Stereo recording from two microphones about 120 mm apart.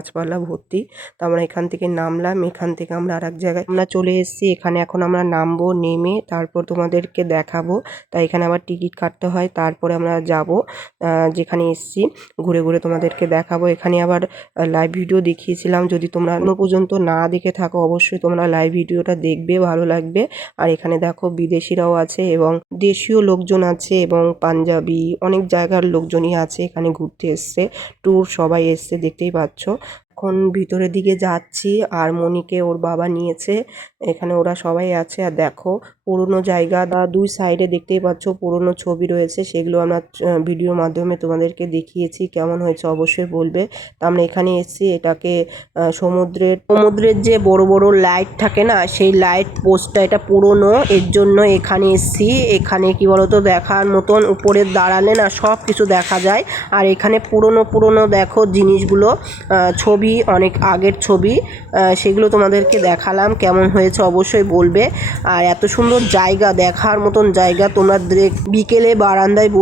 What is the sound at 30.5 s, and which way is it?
Speech, 20° right (ahead or behind).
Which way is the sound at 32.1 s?
5° right (ahead or behind).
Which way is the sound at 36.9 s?
30° right (ahead or behind).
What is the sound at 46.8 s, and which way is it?
Speech, 20° right (ahead or behind).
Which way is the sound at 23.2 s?
20° right (ahead or behind).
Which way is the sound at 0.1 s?
15° right (ahead or behind).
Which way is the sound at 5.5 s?
10° right (ahead or behind).